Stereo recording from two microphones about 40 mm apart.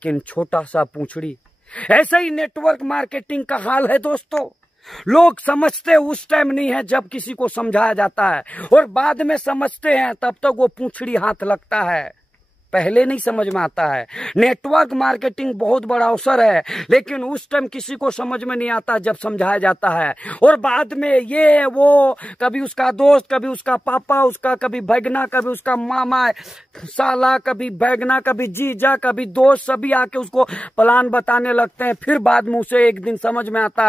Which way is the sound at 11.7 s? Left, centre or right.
Left.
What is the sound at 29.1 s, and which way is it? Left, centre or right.
Speech, left.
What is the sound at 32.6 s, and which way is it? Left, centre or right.
A man's voice, left.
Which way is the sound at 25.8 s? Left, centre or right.
Centre.